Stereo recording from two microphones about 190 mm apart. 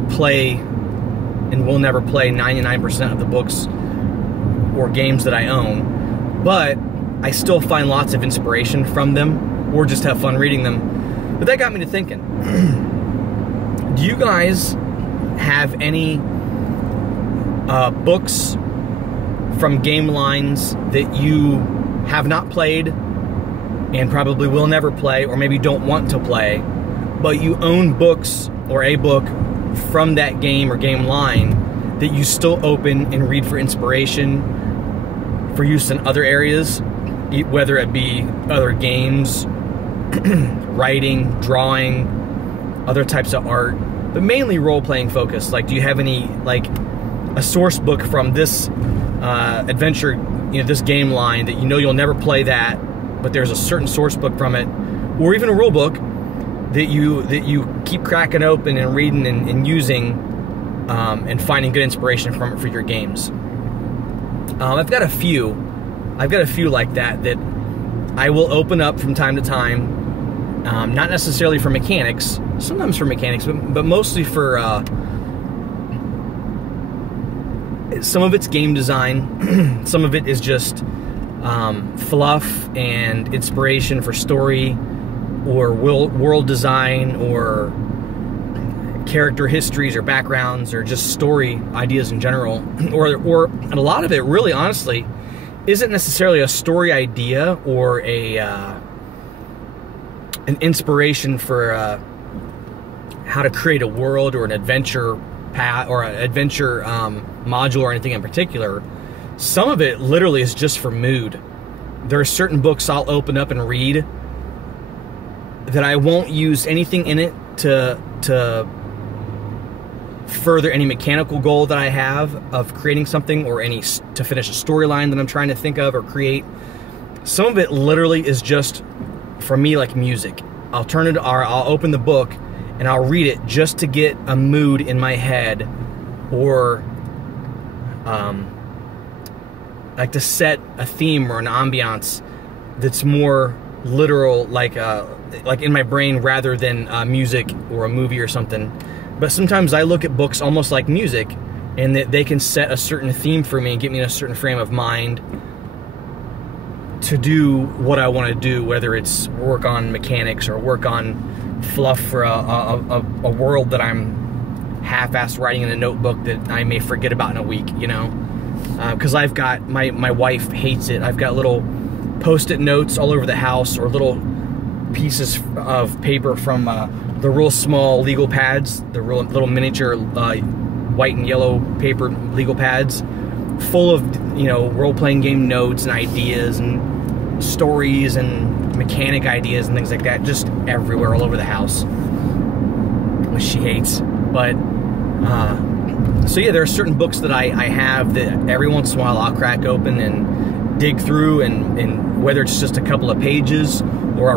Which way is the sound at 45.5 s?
5° right (ahead or behind).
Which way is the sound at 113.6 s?
Centre (ahead or behind).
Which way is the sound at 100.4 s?
5° right (ahead or behind).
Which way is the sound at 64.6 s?
5° right (ahead or behind).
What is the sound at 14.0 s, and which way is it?
Speech, 5° right (ahead or behind).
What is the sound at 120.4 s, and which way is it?
Speech, 5° right (ahead or behind).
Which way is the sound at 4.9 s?
5° right (ahead or behind).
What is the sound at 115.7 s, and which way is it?
Speech, 5° right (ahead or behind).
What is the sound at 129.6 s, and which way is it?
Speech, 5° right (ahead or behind).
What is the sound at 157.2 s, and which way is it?
Speech, 5° right (ahead or behind).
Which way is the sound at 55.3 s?
5° right (ahead or behind).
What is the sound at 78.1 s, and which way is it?
Speech, 5° right (ahead or behind).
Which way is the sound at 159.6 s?
5° right (ahead or behind).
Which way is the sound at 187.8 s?
5° right (ahead or behind).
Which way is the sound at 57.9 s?
5° right (ahead or behind).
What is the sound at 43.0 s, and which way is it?
Speech, 5° right (ahead or behind).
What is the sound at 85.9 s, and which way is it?
Speech, 5° right (ahead or behind).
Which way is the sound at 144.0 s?
5° right (ahead or behind).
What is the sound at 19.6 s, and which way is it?
Speech, 5° right (ahead or behind).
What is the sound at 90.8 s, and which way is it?
Speech, 5° right (ahead or behind).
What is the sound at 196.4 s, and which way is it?
Speech, 5° right (ahead or behind).